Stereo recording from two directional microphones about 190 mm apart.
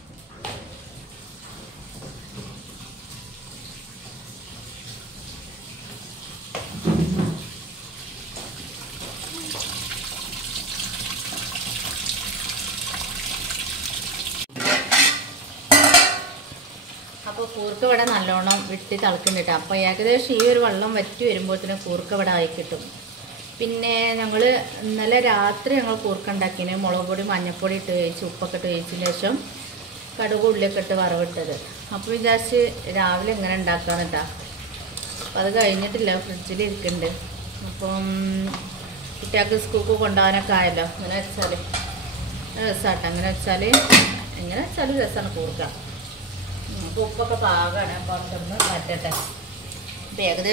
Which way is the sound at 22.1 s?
60° right (ahead or behind).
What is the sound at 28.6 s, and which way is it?
Stir, 60° right (ahead or behind).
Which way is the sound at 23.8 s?
60° right (ahead or behind).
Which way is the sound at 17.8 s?
60° right (ahead or behind).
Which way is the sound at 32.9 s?
65° right (ahead or behind).